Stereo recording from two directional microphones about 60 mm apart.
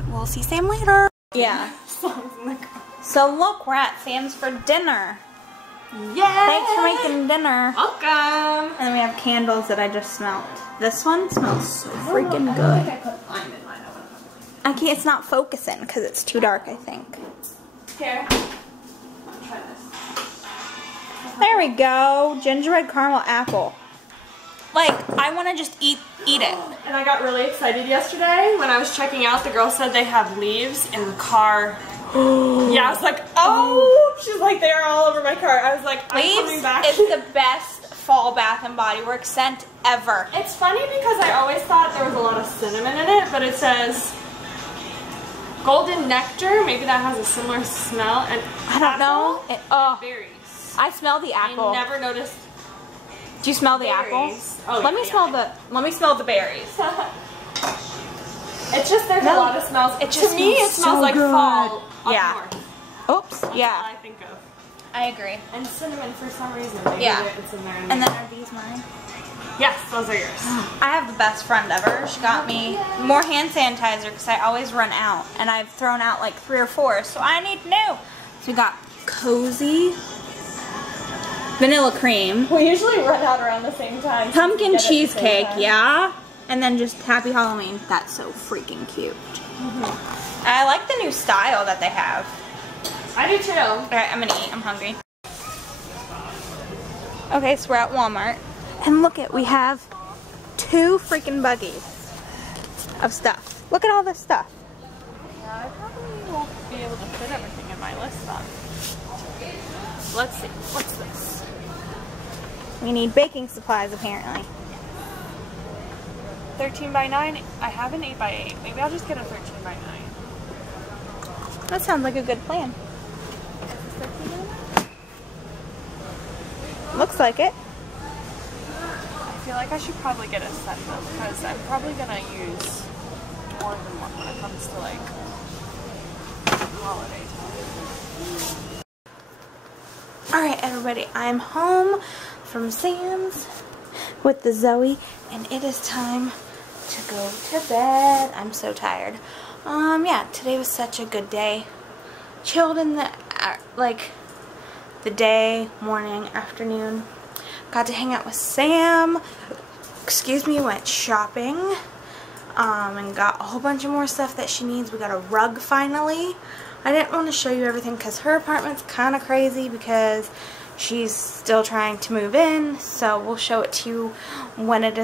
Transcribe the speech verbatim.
We'll see Sam later. Yeah. So look, we're at Sam's for dinner. Yay! Thanks for making dinner. Welcome. And then we have candles that I just smelled. This one smells so freaking good. I think I put lime in mine. I can't, it's not focusing because it's too dark, I think. Here. I'll try this. There we go. Gingerbread caramel apple. Like, I want to just eat eat it. And I got really excited yesterday when I was checking out. The girl said they have leaves in the car. Yeah, I was like, oh, she's like, they're all over my car. I was like, I'm leaves coming back. It's the best fall Bath and Body Works scent ever. It's funny because I always thought there was a lot of cinnamon in it, but it says golden nectar. Maybe that has a similar smell. And I don't know. It, oh, berries. I smell the apple. I never noticed. Do you smell the berries. Apple? Oh, let yeah, me smell yeah. the. Let me smell the berries. It's just there's no. a lot of smells. It just to me, it smells so like good. Fall. Up yeah. North. Oops. That's yeah. all I think of. I agree. And cinnamon for some reason. Maybe yeah. It's in there. And, and then are these mine? Yes, those are yours. I have the best friend ever. She got me more hand sanitizer because I always run out, and I've thrown out like three or four, so I need new. So we got Cozy vanilla cream. We usually run out around the same time. Pumpkin cheesecake, yeah. And then just Happy Halloween. That's so freaking cute. Mm-hmm. I like the new style that they have. I do too. Alright, I'm gonna eat. I'm hungry. Okay, so we're at Walmart. And look it, we have two freaking buggies of stuff. Look at all this stuff. Yeah, I probably won't be able to fit everything in my list on. Let's see. What's this? We need baking supplies, apparently. thirteen by nine. I have an eight by eight. Maybe I'll just get a thirteen by nine. That sounds like a good plan. Looks like it. I feel like I should probably get a set though, because I'm probably gonna use more than one when it comes to like holiday time. Alright everybody, I'm home from Sam's with the Zoe, and it is time to go to bed. I'm so tired. Um, yeah, today was such a good day. Chilled in the, uh, like, the day, morning, afternoon. Got to hang out with Sam. Excuse me, went shopping. Um, and got a whole bunch of more stuff that she needs. We got a rug finally. I didn't want to show you everything because her apartment's kind of crazy because she's still trying to move in. So we'll show it to you when it is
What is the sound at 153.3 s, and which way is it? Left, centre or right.
Speech, centre.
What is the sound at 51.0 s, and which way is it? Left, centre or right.
A woman's voice, left.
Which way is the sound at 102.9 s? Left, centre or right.
Left.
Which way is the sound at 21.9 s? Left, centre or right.
Left.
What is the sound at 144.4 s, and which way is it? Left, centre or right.
Speech, left.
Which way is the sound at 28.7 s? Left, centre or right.
Centre.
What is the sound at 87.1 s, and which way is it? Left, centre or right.
A woman's voice, left.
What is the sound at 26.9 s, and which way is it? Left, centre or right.
A woman's voice, right.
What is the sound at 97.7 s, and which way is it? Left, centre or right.
A woman's voice, centre.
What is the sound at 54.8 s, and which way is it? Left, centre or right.
A woman's voice, left.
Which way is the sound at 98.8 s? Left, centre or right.
Left.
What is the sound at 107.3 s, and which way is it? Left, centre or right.
Vehicle, centre.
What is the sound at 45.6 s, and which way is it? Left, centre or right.
A woman's voice, centre.